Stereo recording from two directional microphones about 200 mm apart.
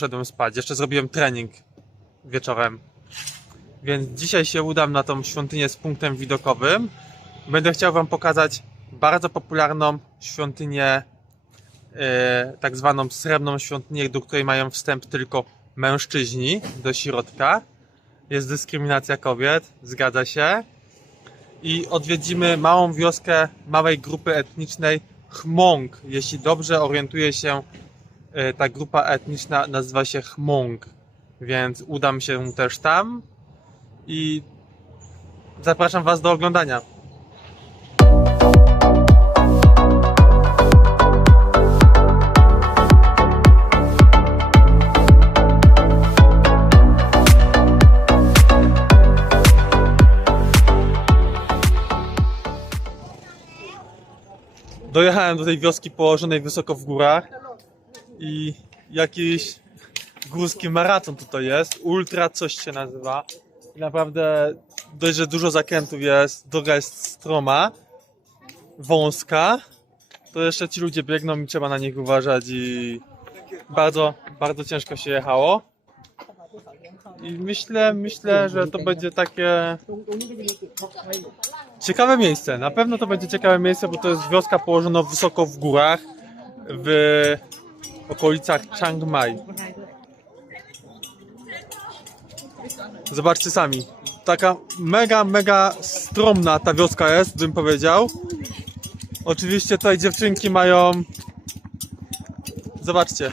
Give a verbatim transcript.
Szedłem spać, jeszcze zrobiłem trening wieczorem, więc dzisiaj się udam na tą świątynię z punktem widokowym. Będę chciał wam pokazać bardzo popularną świątynię, yy, tak zwaną srebrną świątynię, do której mają wstęp tylko mężczyźni do środka. Jest dyskryminacja kobiet, zgadza się. I odwiedzimy małą wioskę małej grupy etnicznej Hmong. Jeśli dobrze orientuję się, ta grupa etniczna nazywa się Hmong, więc udam się też tam i zapraszam was do oglądania. Dojechałem do tej wioski położonej wysoko w górach i jakiś górski maraton tutaj jest, ultra coś się nazywa. I naprawdę dość, że dużo zakrętów jest, droga jest stroma, wąska, to jeszcze ci ludzie biegną i trzeba na nich uważać i bardzo, bardzo ciężko się jechało. I myślę, myślę, że to będzie takie ciekawe miejsce. Na pewno to będzie ciekawe miejsce, bo to jest wioska położona wysoko w górach, w okolicach Chiang Mai. Zobaczcie sami. Taka mega, mega stromna ta wioska jest, bym powiedział. Oczywiście tutaj dziewczynki mają... Zobaczcie.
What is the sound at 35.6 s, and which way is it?
A man's voice, centre (ahead or behind).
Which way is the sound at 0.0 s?
Centre (ahead or behind).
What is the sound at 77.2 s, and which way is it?
Speech, 5° left (ahead or behind).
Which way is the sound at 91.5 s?
30° left (ahead or behind).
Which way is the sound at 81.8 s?
Centre (ahead or behind).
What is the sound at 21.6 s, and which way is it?
A man's voice, 5° left (ahead or behind).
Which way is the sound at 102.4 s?
Centre (ahead or behind).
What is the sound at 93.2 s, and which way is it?
Speech, centre (ahead or behind).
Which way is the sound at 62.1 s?
5° right (ahead or behind).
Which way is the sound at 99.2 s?
5° left (ahead or behind).